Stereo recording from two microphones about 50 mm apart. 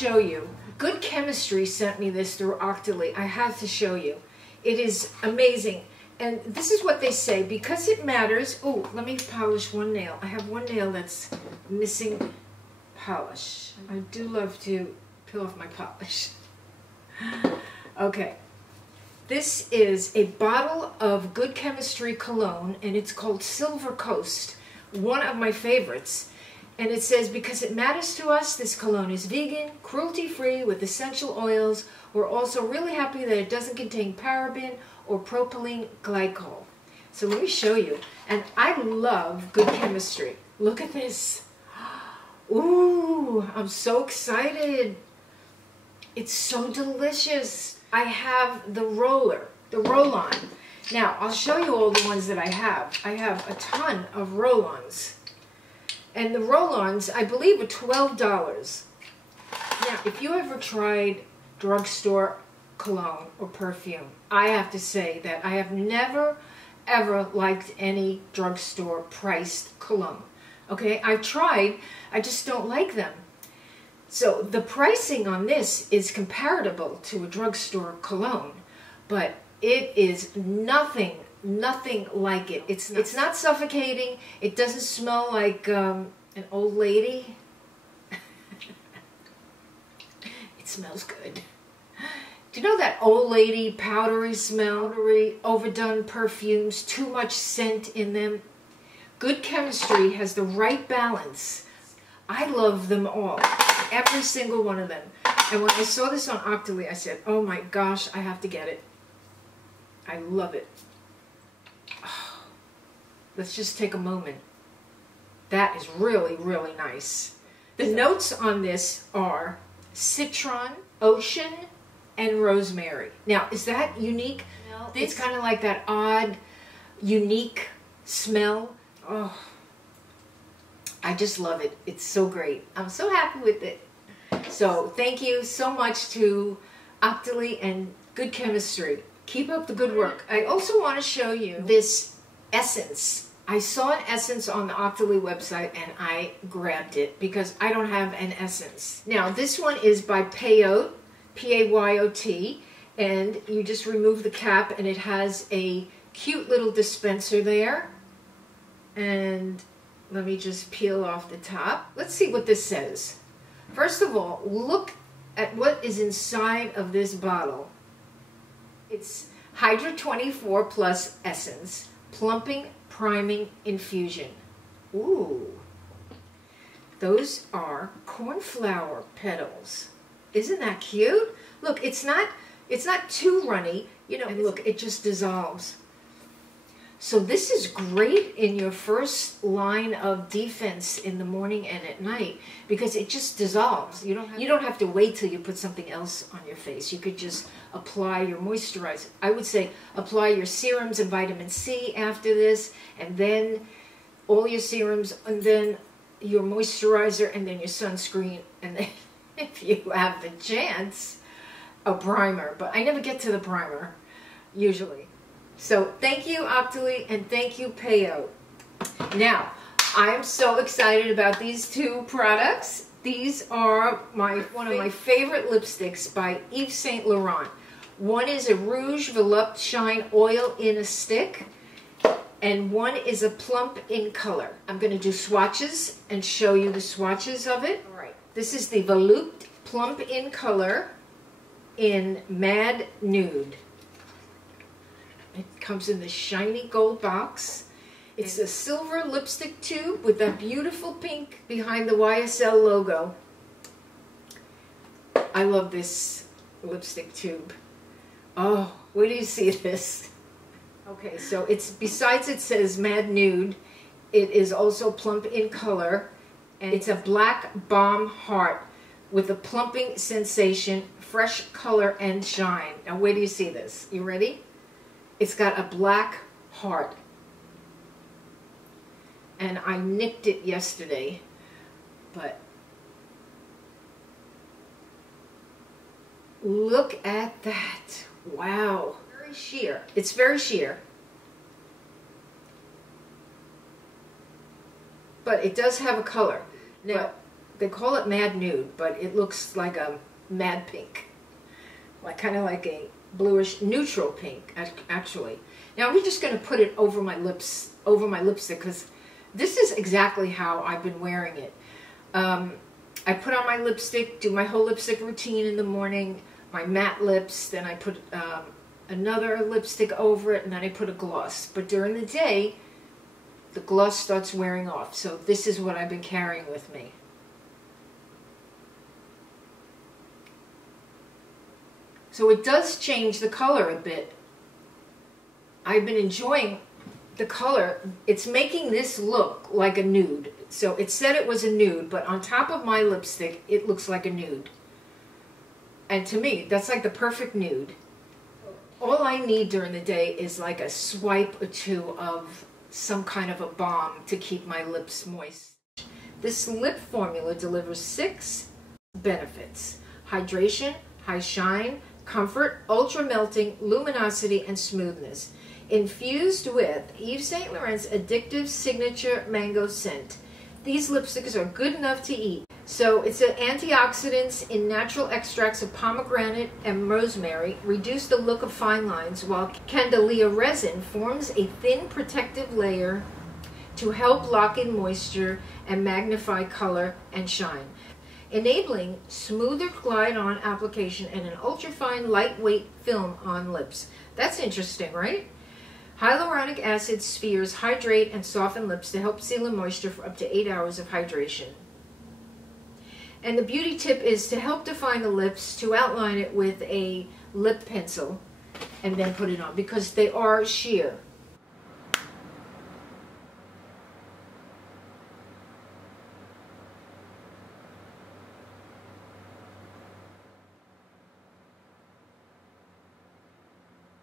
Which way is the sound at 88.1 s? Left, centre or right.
Centre.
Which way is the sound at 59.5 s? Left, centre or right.
Left.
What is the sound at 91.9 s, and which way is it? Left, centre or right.
A woman's voice, centre.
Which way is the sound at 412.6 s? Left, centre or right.
Centre.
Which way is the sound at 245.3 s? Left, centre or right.
Centre.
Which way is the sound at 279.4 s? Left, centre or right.
Centre.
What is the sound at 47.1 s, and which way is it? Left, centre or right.
Speech, centre.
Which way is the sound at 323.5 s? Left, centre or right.
Centre.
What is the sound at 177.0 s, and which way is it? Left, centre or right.
A woman's voice, centre.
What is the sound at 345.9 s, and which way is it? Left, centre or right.
A woman's voice, centre.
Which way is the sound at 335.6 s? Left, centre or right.
Centre.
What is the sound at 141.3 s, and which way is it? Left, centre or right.
A woman's voice, centre.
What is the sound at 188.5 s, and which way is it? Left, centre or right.
Speech, centre.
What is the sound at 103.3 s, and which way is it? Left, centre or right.
Speech, left.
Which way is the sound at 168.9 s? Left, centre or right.
Centre.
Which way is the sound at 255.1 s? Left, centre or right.
Centre.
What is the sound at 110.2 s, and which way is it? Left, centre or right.
Speech, centre.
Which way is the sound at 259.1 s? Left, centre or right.
Centre.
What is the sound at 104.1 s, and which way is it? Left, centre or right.
Speech, centre.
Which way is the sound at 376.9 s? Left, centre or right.
Centre.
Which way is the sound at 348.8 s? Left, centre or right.
Centre.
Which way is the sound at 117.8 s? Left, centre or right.
Centre.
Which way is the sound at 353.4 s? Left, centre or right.
Centre.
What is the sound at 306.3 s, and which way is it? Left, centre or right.
Speech, centre.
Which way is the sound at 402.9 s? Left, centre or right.
Centre.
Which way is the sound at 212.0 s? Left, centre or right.
Centre.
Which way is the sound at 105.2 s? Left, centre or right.
Left.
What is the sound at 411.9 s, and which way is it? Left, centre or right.
Finger snapping, centre.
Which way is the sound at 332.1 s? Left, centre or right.
Centre.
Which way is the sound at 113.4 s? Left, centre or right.
Centre.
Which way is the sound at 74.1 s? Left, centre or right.
Centre.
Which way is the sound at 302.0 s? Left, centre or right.
Centre.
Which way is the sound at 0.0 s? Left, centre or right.
Centre.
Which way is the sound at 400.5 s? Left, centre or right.
Centre.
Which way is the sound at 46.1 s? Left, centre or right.
Centre.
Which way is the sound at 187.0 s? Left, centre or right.
Centre.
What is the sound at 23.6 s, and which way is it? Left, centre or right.
A woman's voice, centre.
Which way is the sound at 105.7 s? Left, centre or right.
Centre.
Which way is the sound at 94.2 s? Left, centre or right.
Centre.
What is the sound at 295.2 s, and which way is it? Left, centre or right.
Speech, centre.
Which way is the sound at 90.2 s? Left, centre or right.
Centre.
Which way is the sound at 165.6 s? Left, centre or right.
Centre.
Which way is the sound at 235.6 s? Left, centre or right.
Centre.